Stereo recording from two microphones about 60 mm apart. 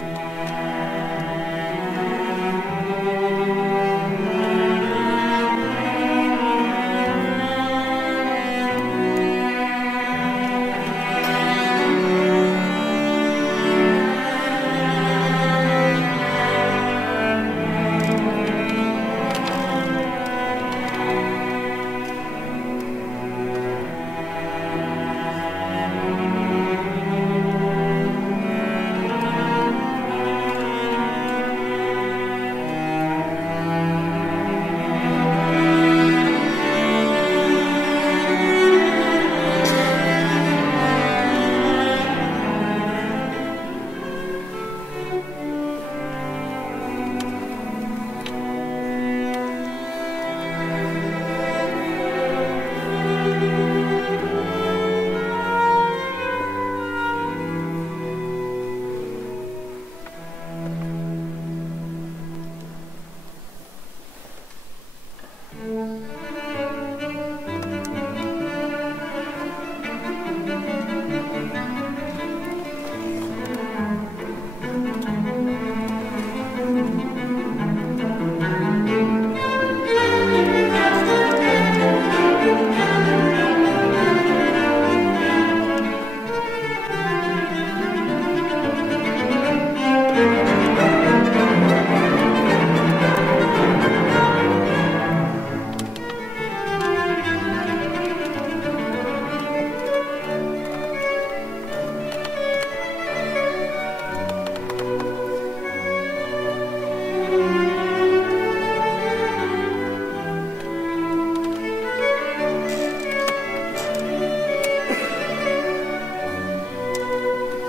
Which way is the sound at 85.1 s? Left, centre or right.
Centre.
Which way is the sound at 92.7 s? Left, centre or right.
Centre.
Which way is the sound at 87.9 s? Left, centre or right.
Centre.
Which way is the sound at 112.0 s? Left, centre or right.
Centre.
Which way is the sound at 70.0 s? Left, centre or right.
Centre.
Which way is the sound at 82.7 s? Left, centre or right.
Centre.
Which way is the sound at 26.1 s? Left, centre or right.
Centre.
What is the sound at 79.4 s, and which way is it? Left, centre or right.
Music, centre.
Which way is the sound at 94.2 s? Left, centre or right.
Centre.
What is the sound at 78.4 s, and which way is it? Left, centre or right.
Cello, centre.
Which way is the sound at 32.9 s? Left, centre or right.
Centre.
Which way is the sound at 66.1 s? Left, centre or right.
Centre.